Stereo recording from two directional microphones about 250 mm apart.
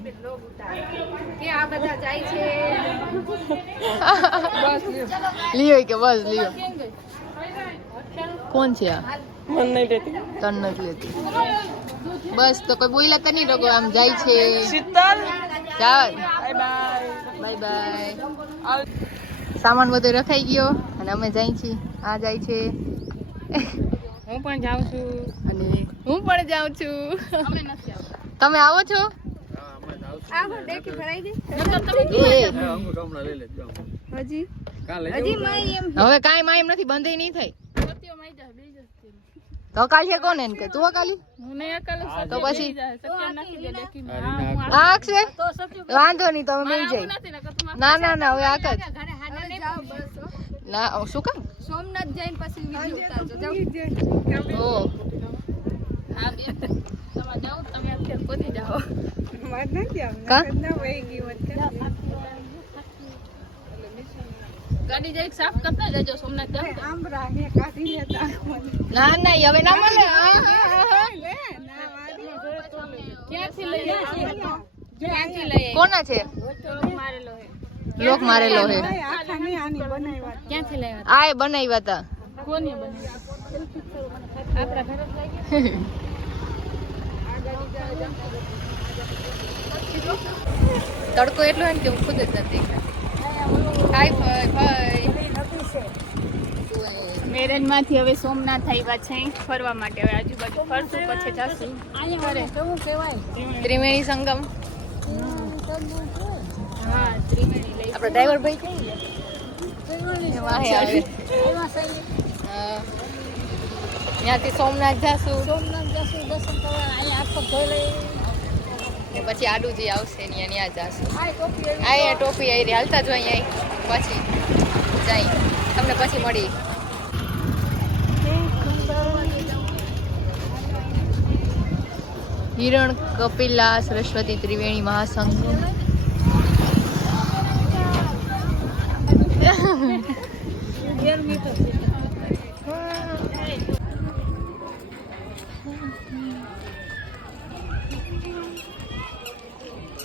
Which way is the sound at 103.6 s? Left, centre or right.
Centre.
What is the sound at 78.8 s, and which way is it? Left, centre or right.
Speech, centre.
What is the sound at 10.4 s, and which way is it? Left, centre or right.
A woman's voice, centre.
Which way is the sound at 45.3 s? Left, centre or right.
Centre.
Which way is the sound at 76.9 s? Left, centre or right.
Centre.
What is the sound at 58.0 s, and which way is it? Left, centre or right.
Speech, centre.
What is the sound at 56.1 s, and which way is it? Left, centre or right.
Speech, left.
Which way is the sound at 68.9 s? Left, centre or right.
Right.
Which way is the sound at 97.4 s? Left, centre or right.
Centre.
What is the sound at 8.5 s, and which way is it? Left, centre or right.
Speech, right.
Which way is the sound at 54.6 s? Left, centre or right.
Centre.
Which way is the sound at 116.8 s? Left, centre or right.
Centre.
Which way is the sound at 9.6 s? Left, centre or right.
Right.